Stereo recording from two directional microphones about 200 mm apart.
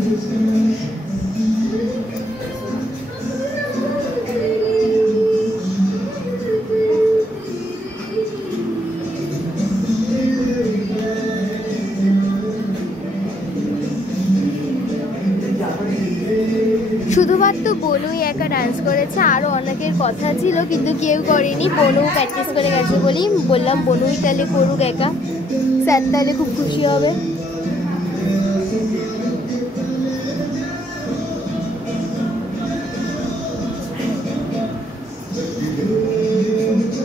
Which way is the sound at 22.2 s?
30° left (ahead or behind).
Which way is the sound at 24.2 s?
40° left (ahead or behind).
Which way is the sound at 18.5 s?
45° left (ahead or behind).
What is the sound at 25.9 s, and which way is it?
A child's voice, 15° left (ahead or behind).